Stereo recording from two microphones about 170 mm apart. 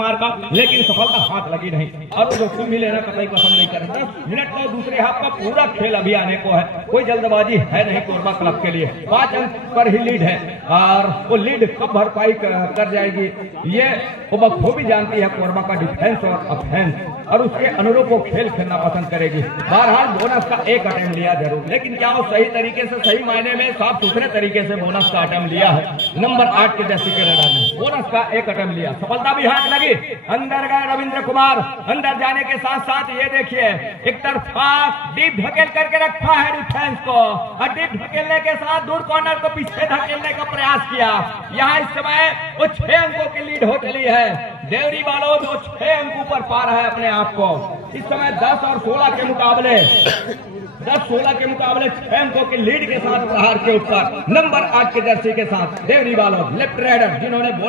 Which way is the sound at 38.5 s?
10° right (ahead or behind).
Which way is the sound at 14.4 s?
45° right (ahead or behind).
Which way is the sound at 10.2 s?
50° right (ahead or behind).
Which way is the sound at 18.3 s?
50° right (ahead or behind).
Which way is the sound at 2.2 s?
40° right (ahead or behind).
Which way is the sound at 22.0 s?
45° right (ahead or behind).